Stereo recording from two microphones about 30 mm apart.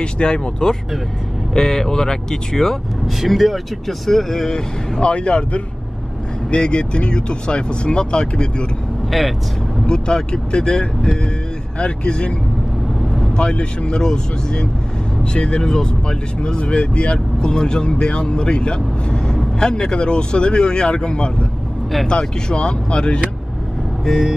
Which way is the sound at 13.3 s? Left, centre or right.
Left.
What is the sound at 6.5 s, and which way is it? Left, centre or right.
Speech, left.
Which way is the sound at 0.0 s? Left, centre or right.
Left.